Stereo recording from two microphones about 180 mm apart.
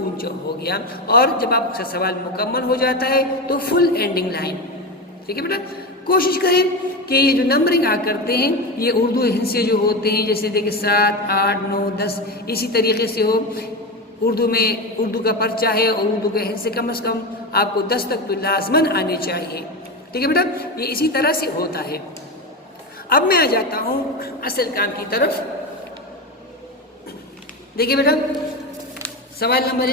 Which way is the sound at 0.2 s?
60° left (ahead or behind).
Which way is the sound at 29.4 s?
60° left (ahead or behind).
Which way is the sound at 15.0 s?
55° left (ahead or behind).